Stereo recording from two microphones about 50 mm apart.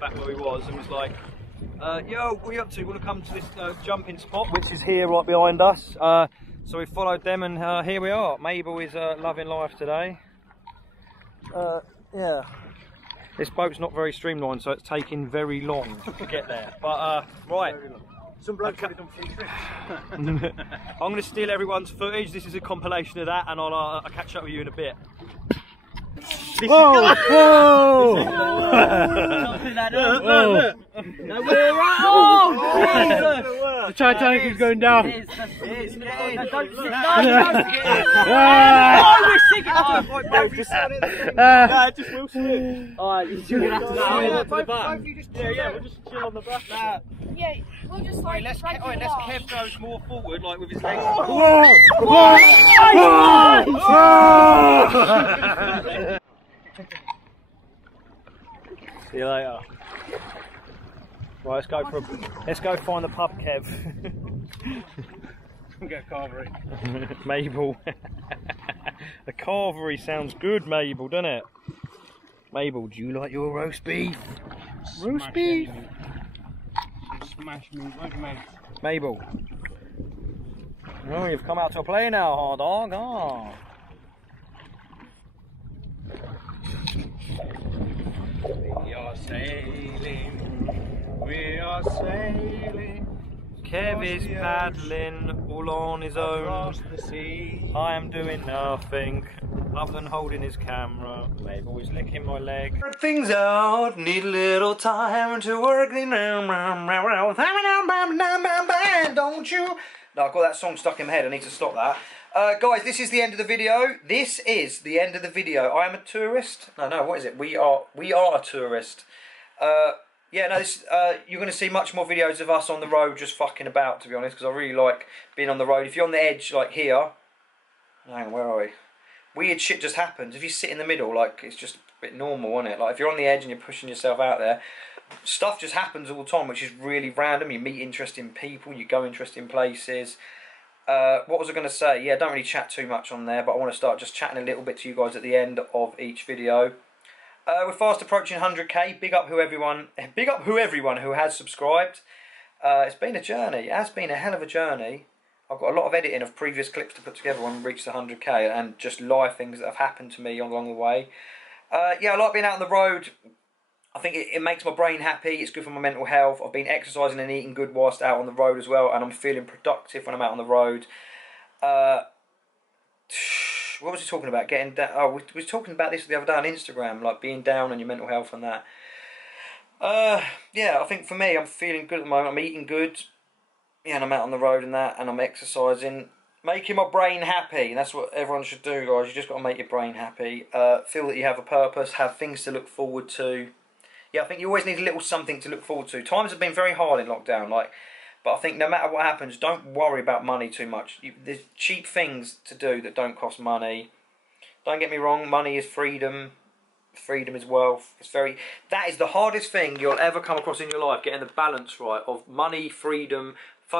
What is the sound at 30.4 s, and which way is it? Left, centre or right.
Speech, right.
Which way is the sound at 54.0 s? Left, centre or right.
Right.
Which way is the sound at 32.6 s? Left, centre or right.
Centre.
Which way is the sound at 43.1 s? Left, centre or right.
Right.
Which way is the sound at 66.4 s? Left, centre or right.
Right.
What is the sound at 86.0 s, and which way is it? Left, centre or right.
Wild animals, right.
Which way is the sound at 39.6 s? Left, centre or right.
Centre.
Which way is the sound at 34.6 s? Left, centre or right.
Right.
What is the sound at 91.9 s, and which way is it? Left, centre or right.
Music, right.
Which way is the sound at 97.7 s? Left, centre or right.
Left.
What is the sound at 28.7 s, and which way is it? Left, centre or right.
Speech, right.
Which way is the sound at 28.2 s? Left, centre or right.
Right.